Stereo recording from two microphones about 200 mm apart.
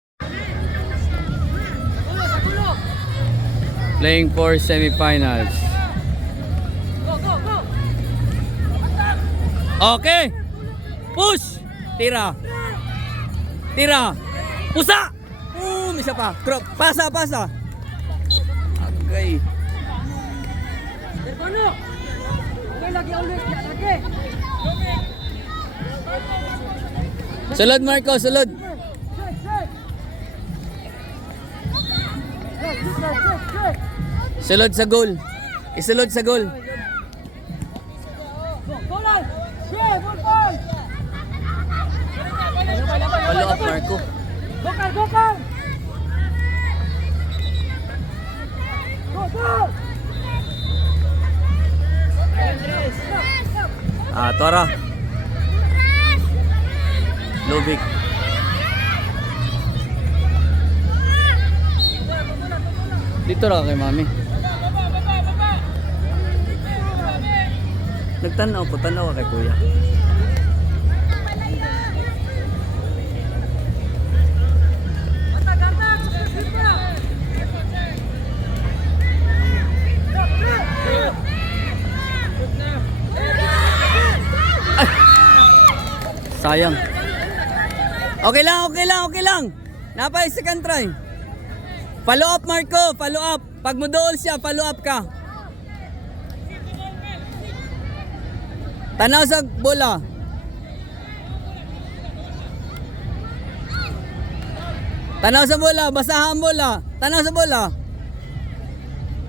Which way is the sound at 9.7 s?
5° right (ahead or behind).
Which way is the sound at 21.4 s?
60° right (ahead or behind).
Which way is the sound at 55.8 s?
65° right (ahead or behind).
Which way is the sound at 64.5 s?
65° right (ahead or behind).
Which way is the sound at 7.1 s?
55° right (ahead or behind).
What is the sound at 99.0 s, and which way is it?
A man's voice, 15° right (ahead or behind).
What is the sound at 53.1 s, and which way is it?
Music, 55° right (ahead or behind).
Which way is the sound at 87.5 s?
50° left (ahead or behind).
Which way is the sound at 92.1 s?
15° right (ahead or behind).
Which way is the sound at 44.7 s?
Centre (ahead or behind).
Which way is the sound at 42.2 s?
60° right (ahead or behind).